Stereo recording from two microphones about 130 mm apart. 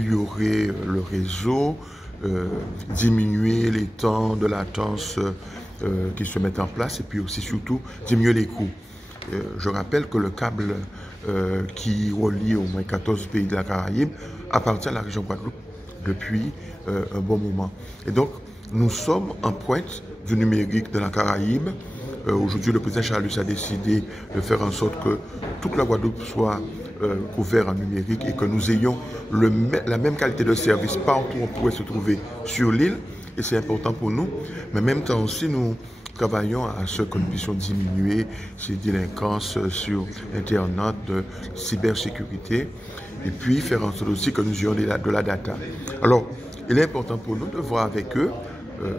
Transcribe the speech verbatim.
améliorer le réseau, euh, diminuer les temps de latence euh, qui se mettent en place et puis aussi surtout diminuer les coûts. Euh, je rappelle que le câble euh, qui relie au moins quatorze pays de la Caraïbe appartient à la région Guadeloupe depuis euh, un bon moment. Et donc, nous sommes en pointe du numérique de la Caraïbe. Euh, Aujourd'hui, le président Charles a décidé de faire en sorte que toute la Guadeloupe soit euh, couverte en numérique et que nous ayons le, la même qualité de service partout où on pourrait se trouver sur l'île. Et c'est important pour nous. Mais en même temps aussi, nous travaillons à ce que nous puissions diminuer ces délinquances sur Internet, de cybersécurité, et puis faire en sorte aussi que nous ayons de la, de la data. Alors, il est important pour nous de voir avec eux euh,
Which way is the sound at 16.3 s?
5° left (ahead or behind).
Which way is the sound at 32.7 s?
5° left (ahead or behind).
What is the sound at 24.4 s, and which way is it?
A man's voice, centre (ahead or behind).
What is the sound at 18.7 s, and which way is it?
A man's voice, centre (ahead or behind).